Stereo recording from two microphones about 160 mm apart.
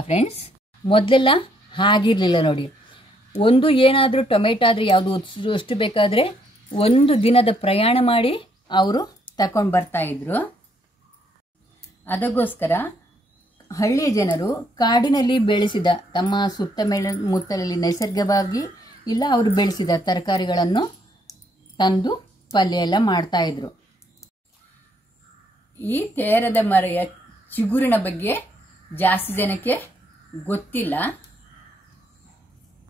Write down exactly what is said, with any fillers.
Friends, ಮೊದಲೆಲ್ಲ ಹಾಗಿರಲಿಲ್ಲ ನೋಡಿ. ಒಂದು ಏನಾದರೂ ಟೊಮೆಟೊ ಆದರೆ ಯಾವುದು ಅಷ್ಟು ಬೇಕಾದರೆ ಒಂದು ದಿನದ ಪ್ರಯಾಣ ಮಾಡಿ ಅವರು ತಗೊಂಡು ಬರ್ತಾಯಿದ್ರು. ಅದಕ್ಕೋಸ್ಕರ ಹಳ್ಳಿಯ ಜನರು ಕಾಡಿನಲ್ಲಿ ಬೆಳೆಸಿದ ತಮ್ಮ ಸುತ್ತಮುತ್ತ ಮುತ್ತಲಲ್ಲಿ ನೈಸರ್ಗಿಕವಾಗಿ ಇಲ್ಲ ಅವರು ಬೆಳೆಸಿದ ತರಕಾರಿಗಳನ್ನು ತಂದು ಪಲ್ಯ ಎಲ್ಲ ಮಾಡ್ತಾಯಿದ್ರು. ಈ ತೇರದ ಮರೆಯ ಚಿಗುರಿನ ಬಗ್ಗೆ ಜಾಸ್ತಿ ಜನಕ್ಕೆ ಗೊತ್ತಿಲ್ಲ.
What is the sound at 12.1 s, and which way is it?
A woman's voice, 10° left (ahead or behind).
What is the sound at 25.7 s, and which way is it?
Speech, 15° left (ahead or behind).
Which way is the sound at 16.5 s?
25° left (ahead or behind).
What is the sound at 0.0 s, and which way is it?
A woman's voice, 40° left (ahead or behind).